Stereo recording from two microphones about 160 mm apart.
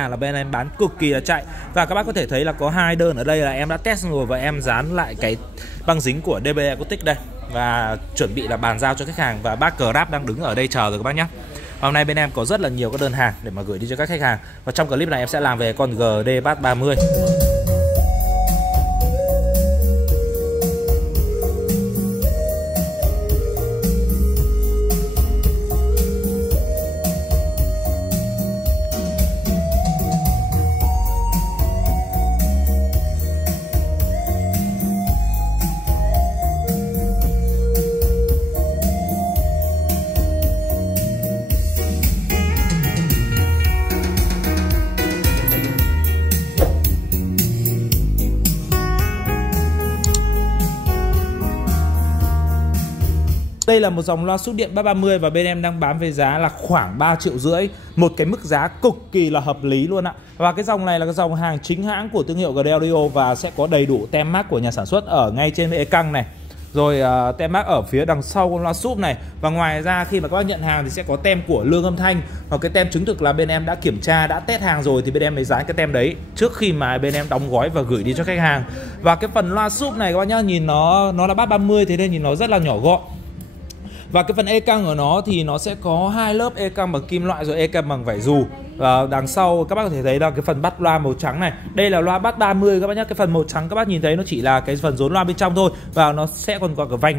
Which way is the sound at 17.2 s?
30° right (ahead or behind).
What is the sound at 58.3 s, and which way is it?
A man's voice, 20° left (ahead or behind).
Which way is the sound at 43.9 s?
80° right.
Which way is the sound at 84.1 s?
50° left (ahead or behind).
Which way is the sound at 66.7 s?
Centre (ahead or behind).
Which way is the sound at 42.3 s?
65° right (ahead or behind).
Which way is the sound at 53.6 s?
25° left (ahead or behind).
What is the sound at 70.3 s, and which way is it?
A man's voice, 30° left (ahead or behind).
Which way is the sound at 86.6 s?
10° left (ahead or behind).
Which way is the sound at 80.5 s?
40° left (ahead or behind).